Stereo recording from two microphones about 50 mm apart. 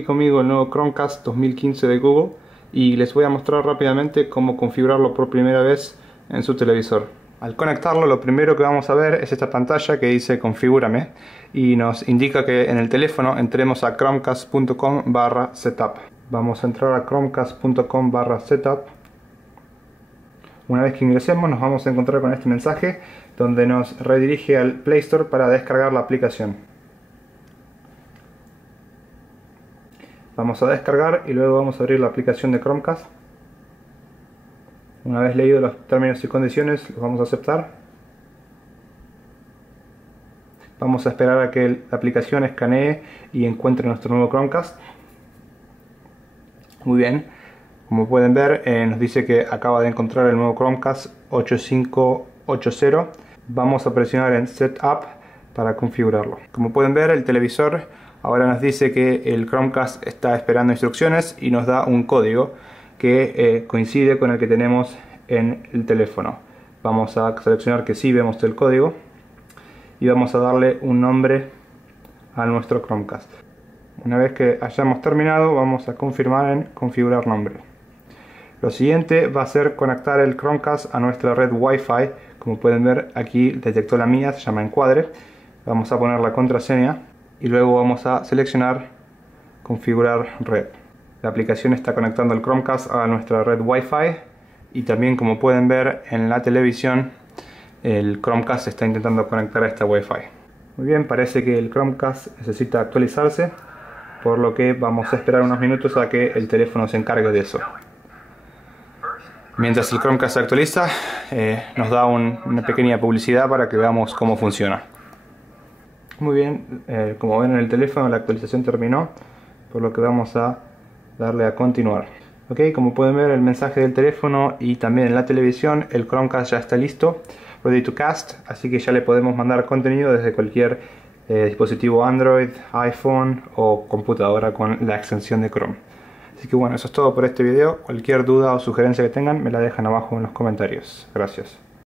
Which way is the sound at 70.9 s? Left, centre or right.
Centre.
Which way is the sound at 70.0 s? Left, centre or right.
Centre.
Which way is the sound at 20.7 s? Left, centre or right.
Centre.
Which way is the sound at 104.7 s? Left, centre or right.
Centre.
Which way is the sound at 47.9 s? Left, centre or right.
Centre.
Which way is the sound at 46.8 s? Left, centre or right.
Centre.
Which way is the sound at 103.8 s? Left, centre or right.
Centre.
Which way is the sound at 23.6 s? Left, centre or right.
Right.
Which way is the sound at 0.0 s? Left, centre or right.
Centre.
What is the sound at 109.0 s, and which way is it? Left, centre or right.
Speech, centre.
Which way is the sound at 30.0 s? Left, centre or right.
Centre.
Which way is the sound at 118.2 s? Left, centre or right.
Centre.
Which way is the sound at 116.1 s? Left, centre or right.
Centre.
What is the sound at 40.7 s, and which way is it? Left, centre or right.
Speech, centre.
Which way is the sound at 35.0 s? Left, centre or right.
Centre.